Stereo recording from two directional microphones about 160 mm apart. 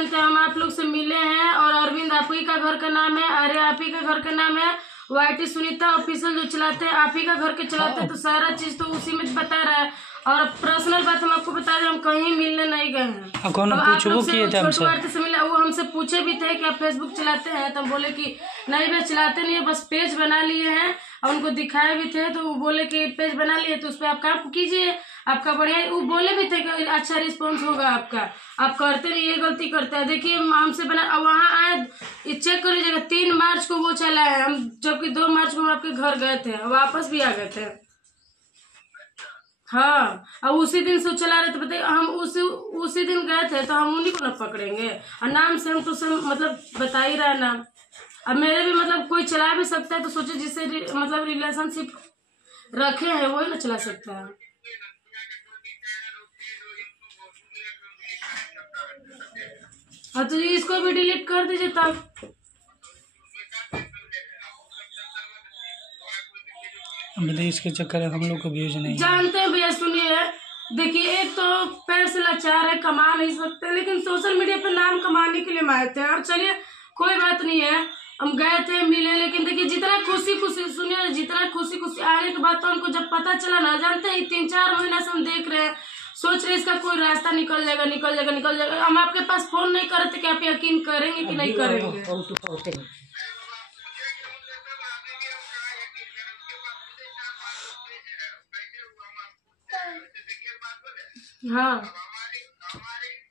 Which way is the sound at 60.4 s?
10° left (ahead or behind).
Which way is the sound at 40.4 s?
5° left (ahead or behind).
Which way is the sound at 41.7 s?
20° left (ahead or behind).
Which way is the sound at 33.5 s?
25° left (ahead or behind).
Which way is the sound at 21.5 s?
5° left (ahead or behind).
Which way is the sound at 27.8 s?
10° left (ahead or behind).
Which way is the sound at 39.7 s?
20° left (ahead or behind).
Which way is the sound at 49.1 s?
5° left (ahead or behind).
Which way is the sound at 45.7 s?
10° left (ahead or behind).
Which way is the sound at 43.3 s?
20° left (ahead or behind).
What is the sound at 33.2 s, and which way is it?
A woman's voice, centre (ahead or behind).